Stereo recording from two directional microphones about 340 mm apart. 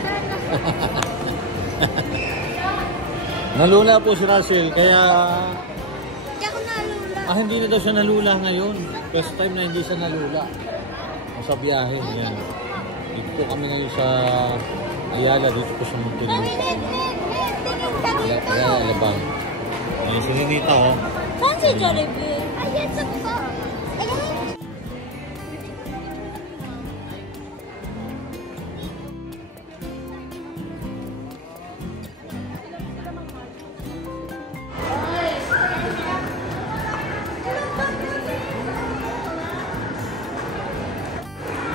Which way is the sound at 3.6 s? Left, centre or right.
Centre.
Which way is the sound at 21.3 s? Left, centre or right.
Centre.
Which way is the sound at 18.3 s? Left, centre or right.
Centre.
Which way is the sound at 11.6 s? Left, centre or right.
Centre.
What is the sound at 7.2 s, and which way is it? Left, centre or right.
A man's voice, centre.